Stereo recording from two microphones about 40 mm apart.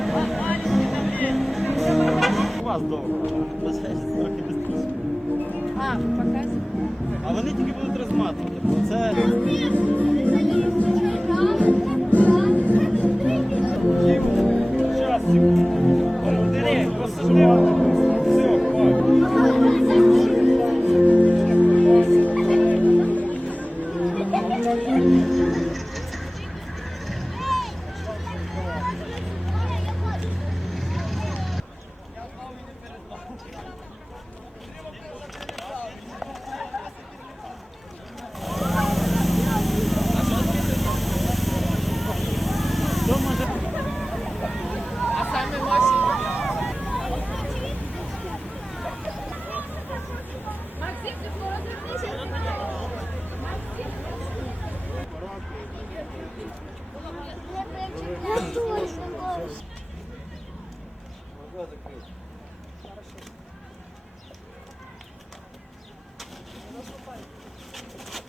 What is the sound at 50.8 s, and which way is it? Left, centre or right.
Hubbub, left.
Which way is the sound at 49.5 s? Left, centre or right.
Right.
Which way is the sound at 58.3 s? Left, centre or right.
Centre.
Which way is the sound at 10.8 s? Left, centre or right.
Centre.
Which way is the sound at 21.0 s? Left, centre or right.
Right.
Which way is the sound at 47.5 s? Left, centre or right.
Centre.